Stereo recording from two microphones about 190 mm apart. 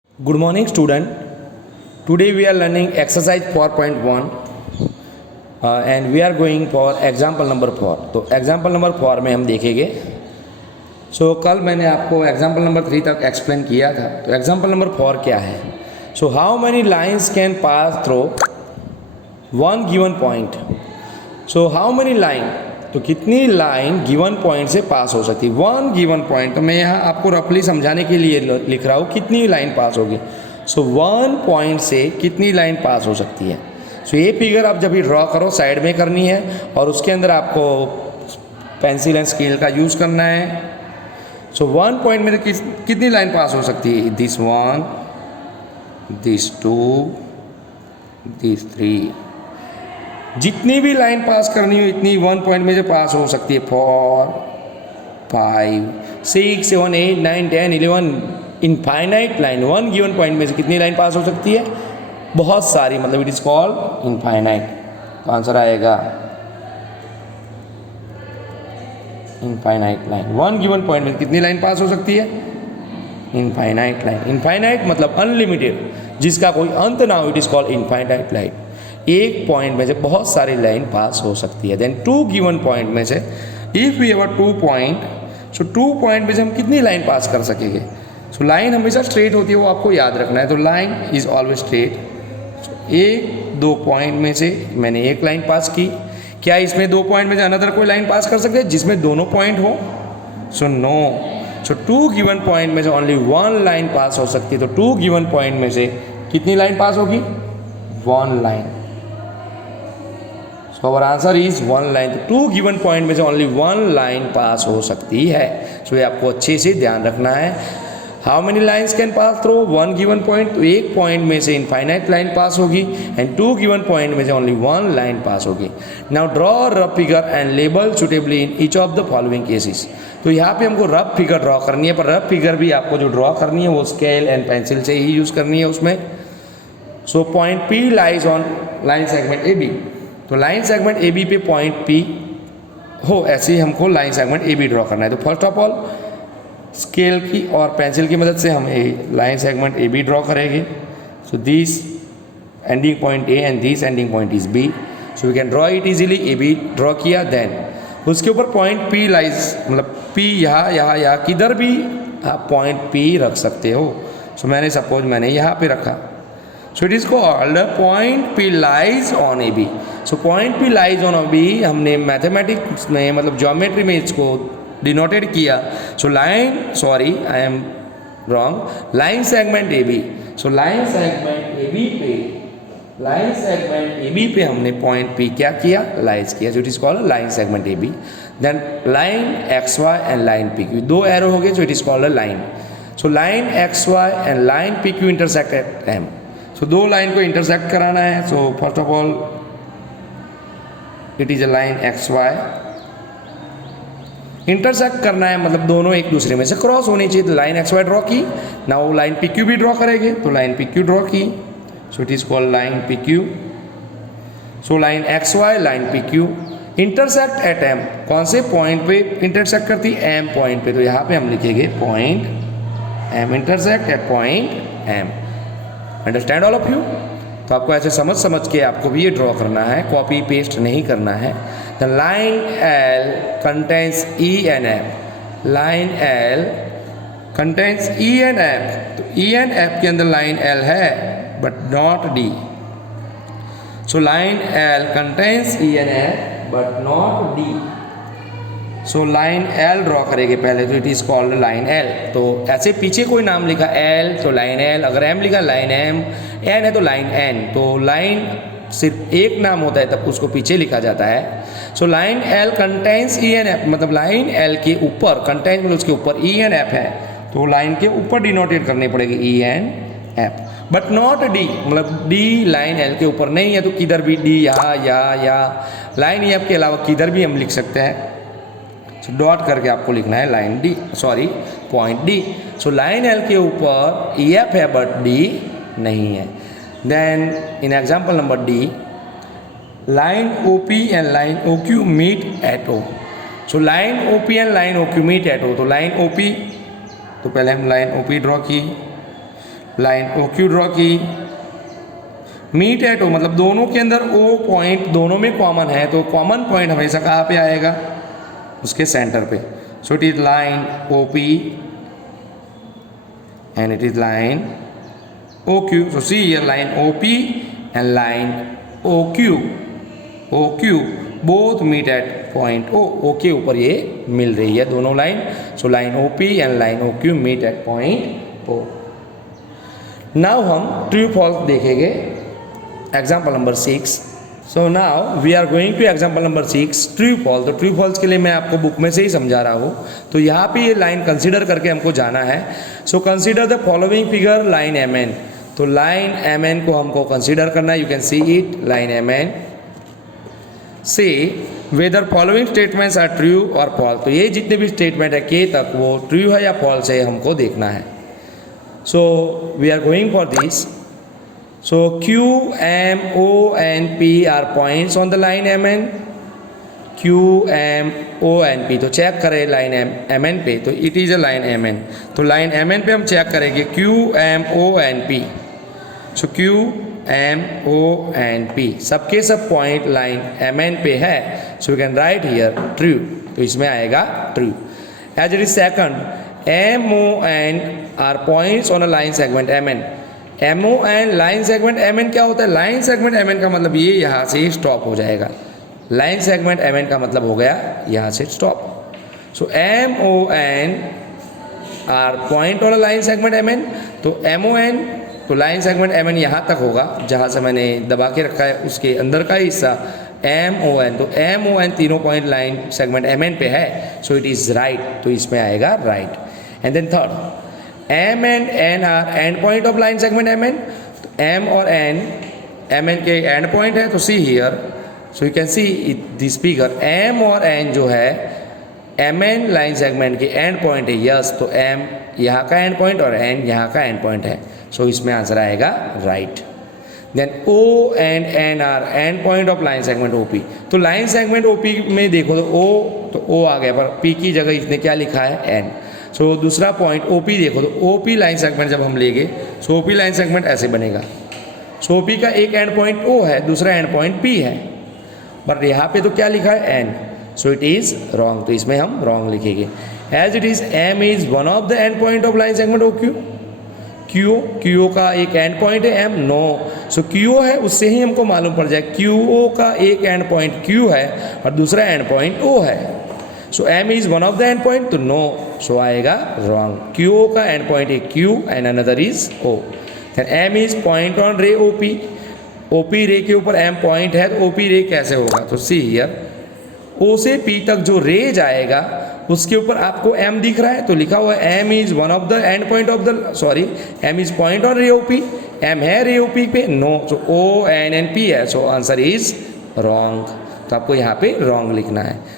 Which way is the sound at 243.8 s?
60° left (ahead or behind).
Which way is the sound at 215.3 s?
50° left (ahead or behind).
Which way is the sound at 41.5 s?
40° left (ahead or behind).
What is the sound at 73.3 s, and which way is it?
A man's voice, 40° left (ahead or behind).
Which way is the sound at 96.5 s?
55° left (ahead or behind).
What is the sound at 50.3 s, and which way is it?
A man's voice, 40° left (ahead or behind).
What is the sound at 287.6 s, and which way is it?
A man's voice, 50° left (ahead or behind).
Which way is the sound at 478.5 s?
50° left (ahead or behind).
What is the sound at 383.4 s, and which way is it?
A man's voice, 50° left (ahead or behind).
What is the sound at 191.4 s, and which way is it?
A man's voice, 50° left (ahead or behind).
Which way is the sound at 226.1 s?
55° left (ahead or behind).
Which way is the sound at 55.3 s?
50° left (ahead or behind).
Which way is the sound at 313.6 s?
60° left (ahead or behind).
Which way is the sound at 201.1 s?
50° left (ahead or behind).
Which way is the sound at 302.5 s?
60° left (ahead or behind).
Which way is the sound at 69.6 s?
30° left (ahead or behind).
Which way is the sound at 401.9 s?
55° left (ahead or behind).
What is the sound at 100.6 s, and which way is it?
A man's voice, 55° left (ahead or behind).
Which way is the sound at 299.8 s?
60° left (ahead or behind).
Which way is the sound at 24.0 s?
40° left (ahead or behind).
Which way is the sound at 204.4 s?
50° left (ahead or behind).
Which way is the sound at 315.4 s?
55° left (ahead or behind).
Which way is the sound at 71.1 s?
50° left (ahead or behind).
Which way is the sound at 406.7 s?
55° left (ahead or behind).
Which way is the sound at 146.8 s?
45° left (ahead or behind).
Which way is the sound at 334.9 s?
50° left (ahead or behind).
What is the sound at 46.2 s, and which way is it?
A man's voice, 55° left (ahead or behind).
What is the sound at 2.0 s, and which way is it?
A man's voice, 45° left (ahead or behind).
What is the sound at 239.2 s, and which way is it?
A woman's voice, 60° left (ahead or behind).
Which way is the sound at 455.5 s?
55° left (ahead or behind).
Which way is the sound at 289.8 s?
50° left (ahead or behind).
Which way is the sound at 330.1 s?
45° left (ahead or behind).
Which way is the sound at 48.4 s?
55° left (ahead or behind).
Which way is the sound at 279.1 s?
50° left (ahead or behind).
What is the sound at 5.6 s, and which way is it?
A man's voice, 45° left (ahead or behind).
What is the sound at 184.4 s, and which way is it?
A man's voice, 60° left (ahead or behind).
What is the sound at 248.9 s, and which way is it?
A man's voice, 50° left (ahead or behind).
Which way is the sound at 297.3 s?
55° left (ahead or behind).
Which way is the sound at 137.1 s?
45° left (ahead or behind).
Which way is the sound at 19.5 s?
40° left (ahead or behind).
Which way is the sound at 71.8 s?
45° left (ahead or behind).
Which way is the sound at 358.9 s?
50° left (ahead or behind).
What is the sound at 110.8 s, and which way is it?
A man's voice, 25° left (ahead or behind).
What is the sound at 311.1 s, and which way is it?
A man's voice, 55° left (ahead or behind).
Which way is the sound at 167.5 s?
60° left (ahead or behind).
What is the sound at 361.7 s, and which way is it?
Speech, 45° left (ahead or behind).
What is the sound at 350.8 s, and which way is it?
A man's voice, 50° left (ahead or behind).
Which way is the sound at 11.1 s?
40° left (ahead or behind).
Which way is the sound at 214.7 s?
50° left (ahead or behind).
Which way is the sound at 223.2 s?
45° left (ahead or behind).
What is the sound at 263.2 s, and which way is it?
A man's voice, 55° left (ahead or behind).